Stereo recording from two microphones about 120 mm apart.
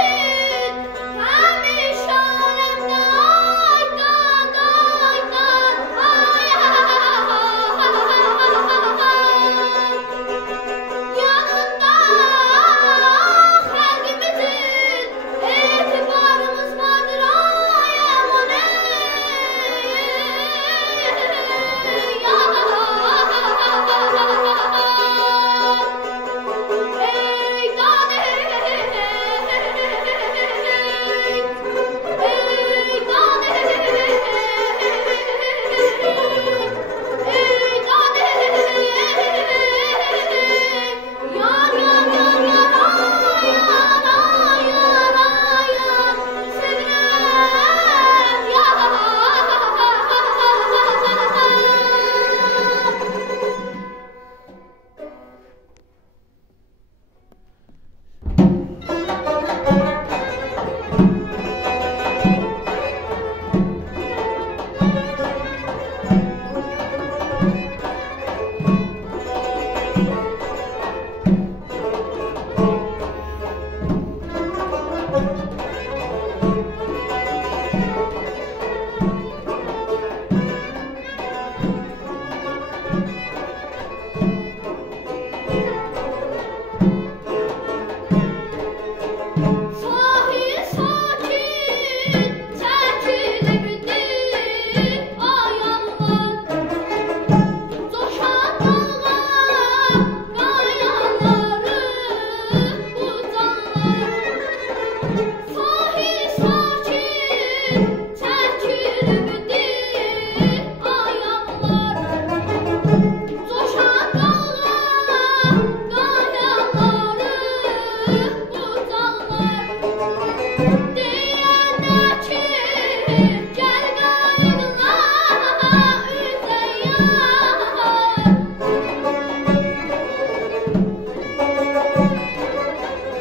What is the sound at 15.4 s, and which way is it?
Child singing, 60° right (ahead or behind).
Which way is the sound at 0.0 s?
60° right (ahead or behind).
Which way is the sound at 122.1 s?
60° right (ahead or behind).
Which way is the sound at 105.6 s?
55° right (ahead or behind).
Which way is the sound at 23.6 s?
55° right (ahead or behind).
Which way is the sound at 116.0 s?
60° right (ahead or behind).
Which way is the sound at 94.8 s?
55° right (ahead or behind).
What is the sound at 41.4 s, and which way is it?
Child singing, 55° right (ahead or behind).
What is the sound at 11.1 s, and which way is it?
Music, 55° right (ahead or behind).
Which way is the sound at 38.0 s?
55° right (ahead or behind).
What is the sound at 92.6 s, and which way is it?
Music, 60° right (ahead or behind).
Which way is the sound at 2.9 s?
55° right (ahead or behind).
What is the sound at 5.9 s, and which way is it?
Music, 60° right (ahead or behind).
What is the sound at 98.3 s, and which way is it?
Music, 60° right (ahead or behind).